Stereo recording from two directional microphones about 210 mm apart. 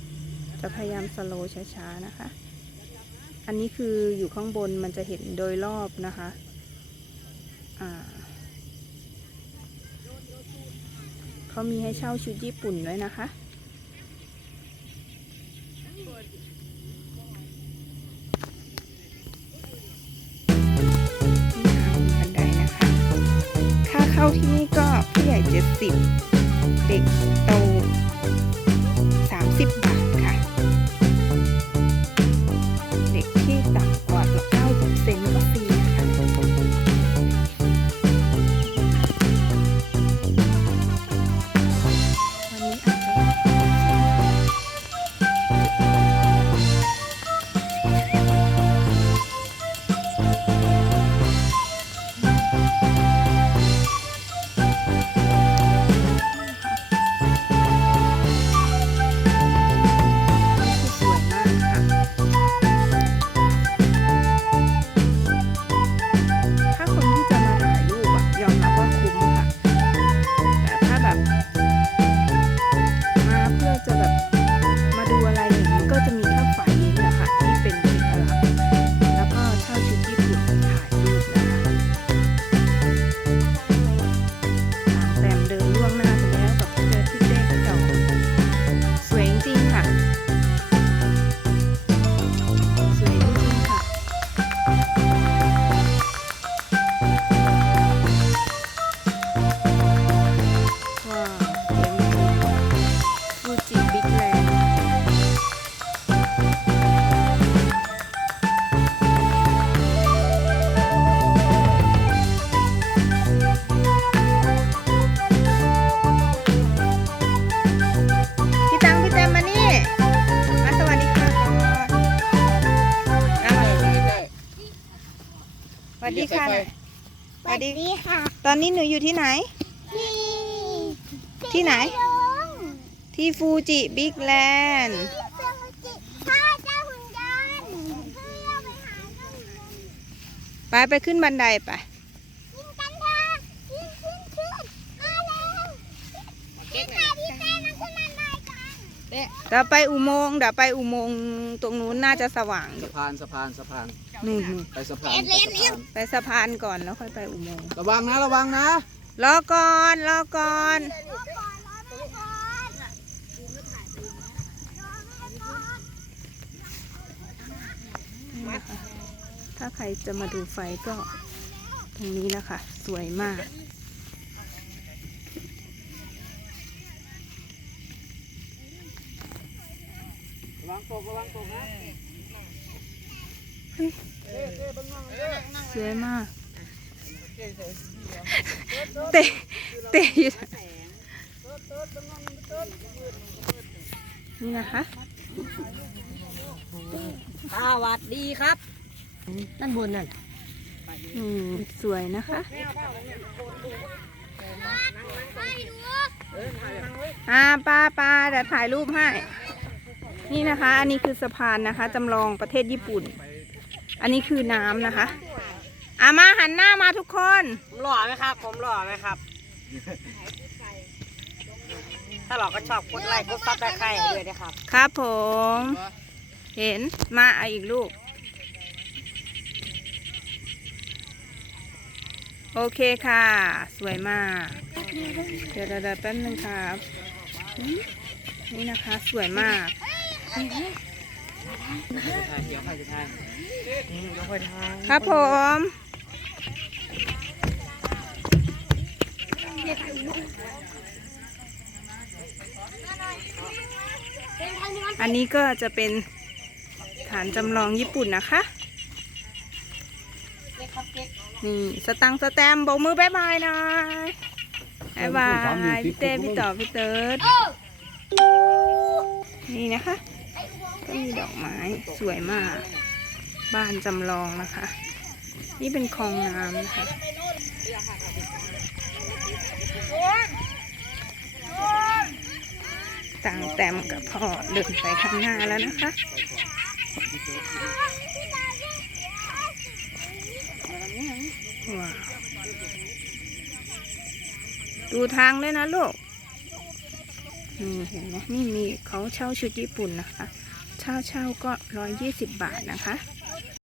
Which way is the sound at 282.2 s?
10° left (ahead or behind).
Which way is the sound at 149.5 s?
5° left (ahead or behind).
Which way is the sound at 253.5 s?
40° left (ahead or behind).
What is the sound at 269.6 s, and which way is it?
Speech, centre (ahead or behind).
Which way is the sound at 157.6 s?
25° right (ahead or behind).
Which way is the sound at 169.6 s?
10° left (ahead or behind).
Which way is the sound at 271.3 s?
Centre (ahead or behind).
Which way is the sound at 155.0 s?
30° left (ahead or behind).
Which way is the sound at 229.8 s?
45° left (ahead or behind).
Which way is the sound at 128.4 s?
5° left (ahead or behind).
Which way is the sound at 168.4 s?
15° left (ahead or behind).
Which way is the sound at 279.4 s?
50° right (ahead or behind).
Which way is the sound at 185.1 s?
50° right (ahead or behind).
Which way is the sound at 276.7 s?
20° left (ahead or behind).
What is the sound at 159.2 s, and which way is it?
Speech, 5° right (ahead or behind).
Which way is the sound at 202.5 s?
40° right (ahead or behind).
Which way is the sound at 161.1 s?
Centre (ahead or behind).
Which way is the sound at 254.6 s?
5° left (ahead or behind).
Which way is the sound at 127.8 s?
30° left (ahead or behind).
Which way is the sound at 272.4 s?
25° left (ahead or behind).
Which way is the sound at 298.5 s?
10° left (ahead or behind).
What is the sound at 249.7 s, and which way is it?
Snake, 20° right (ahead or behind).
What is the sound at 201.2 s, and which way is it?
Speech, 10° left (ahead or behind).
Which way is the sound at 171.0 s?
15° right (ahead or behind).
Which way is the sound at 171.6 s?
30° right (ahead or behind).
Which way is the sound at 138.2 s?
10° left (ahead or behind).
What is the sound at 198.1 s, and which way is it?
Speech, 45° left (ahead or behind).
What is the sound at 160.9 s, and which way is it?
Speech, 15° left (ahead or behind).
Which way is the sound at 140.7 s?
5° right (ahead or behind).